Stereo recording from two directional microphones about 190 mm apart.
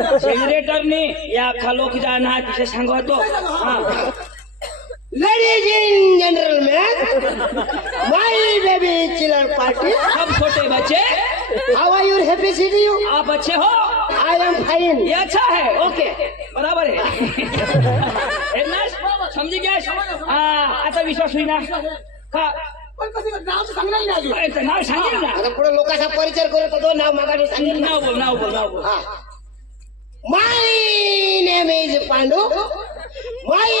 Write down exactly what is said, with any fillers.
generator ने या खलोक जाना किसे सांगो तो लेडीज एंड जेंटलमैन माय बेबी चिलर पार्टी सब छोटे बच्चे हाउ R you happy city you आप अच्छे हो आई एम फाइन ये अच्छा है ओके बराबर है समझी क्या हाँ आता विश्वास हुई ना हाँ नाव सांगणार नाही नाव सांगेल ना आता पुढे लोकांचा परिचय करत होतो नाव मागाने सांगेल नाव बोल नाव बोल नाव बोल माय नेम इज पांडू माय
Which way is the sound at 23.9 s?
40° right (ahead or behind).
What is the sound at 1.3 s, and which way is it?
A man's voice, 40° right (ahead or behind).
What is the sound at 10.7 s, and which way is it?
A man's voice, 40° right (ahead or behind).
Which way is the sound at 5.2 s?
40° right (ahead or behind).